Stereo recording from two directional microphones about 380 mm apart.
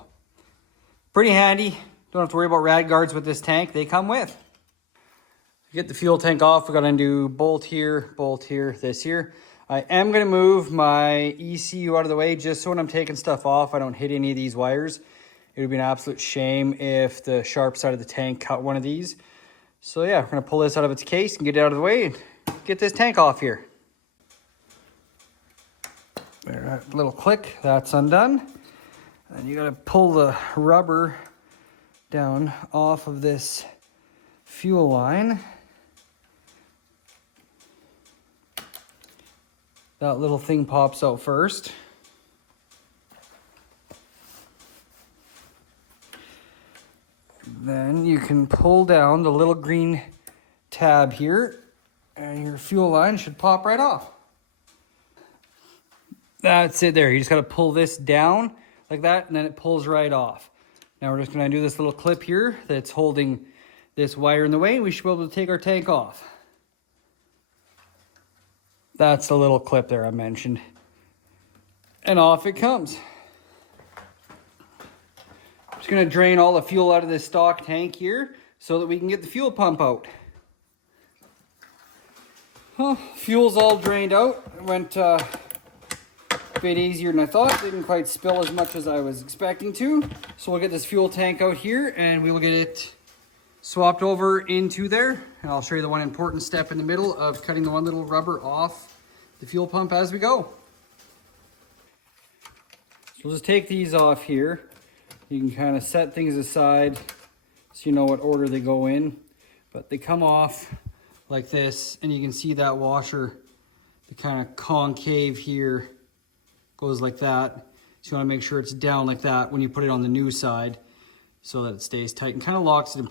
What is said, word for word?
Pretty handy. Don't have to worry about rad guards with this tank. They come with. Get the fuel tank off. We're going to do bolt here, bolt here, this here. I am going to move my E C U out of the way just so when I'm taking stuff off, I don't hit any of these wires. It would be an absolute shame if the sharp side of the tank cut one of these. So yeah, we're going to pull this out of its case and get it out of the way and get this tank off here. There, a little click, that's undone. And you got to pull the rubber down off of this fuel line. That little thing pops out first. Then you can pull down the little green tab here and your fuel line should pop right off. That's it there. You just got to pull this down like that and then it pulls right off. Now we're just going to do this little clip here that's holding this wire in the way. We should be able to take our tank off. That's the little clip there I mentioned. And off it comes. Just going to drain all the fuel out of this stock tank here so that we can get the fuel pump out. Well, fuel's all drained out. It went uh, a bit easier than I thought. Didn't quite spill as much as I was expecting to. So we'll get this fuel tank out here and we will get it swapped over into there. And I'll show you the one important step in the middle of cutting the one little rubber off the fuel pump as we go. So we'll just take these off here. You can kind of set things aside so you know what order they go in. But they come off like this, and you can see that washer, the kind of concave here goes like that. So you want to make sure it's down like that when you put it on the new side so that it stays tight and kind of locks it in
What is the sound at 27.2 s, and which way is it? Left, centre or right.
Speech, centre.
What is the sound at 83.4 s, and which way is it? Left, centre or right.
Speech, centre.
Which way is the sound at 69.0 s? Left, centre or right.
Centre.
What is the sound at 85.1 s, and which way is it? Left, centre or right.
Typewriter, centre.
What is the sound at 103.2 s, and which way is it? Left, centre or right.
Speech, left.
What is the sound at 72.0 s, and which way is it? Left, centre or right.
A man's voice, centre.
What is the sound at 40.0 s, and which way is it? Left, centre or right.
Speech, centre.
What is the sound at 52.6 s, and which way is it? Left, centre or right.
Speech, centre.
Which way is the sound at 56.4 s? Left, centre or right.
Centre.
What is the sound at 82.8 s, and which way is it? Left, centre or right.
Speech, centre.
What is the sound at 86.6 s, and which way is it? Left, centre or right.
Speech, centre.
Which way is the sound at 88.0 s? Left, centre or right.
Centre.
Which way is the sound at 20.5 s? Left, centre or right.
Centre.